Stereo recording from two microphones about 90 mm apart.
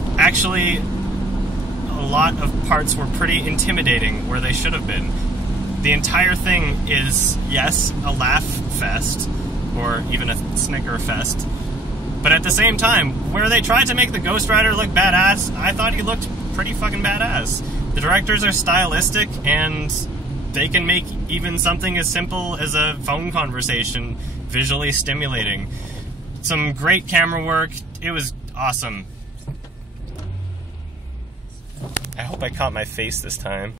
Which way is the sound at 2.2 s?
15° right (ahead or behind).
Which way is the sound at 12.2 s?
20° right (ahead or behind).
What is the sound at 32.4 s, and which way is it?
Speech, 30° right (ahead or behind).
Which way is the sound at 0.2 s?
15° right (ahead or behind).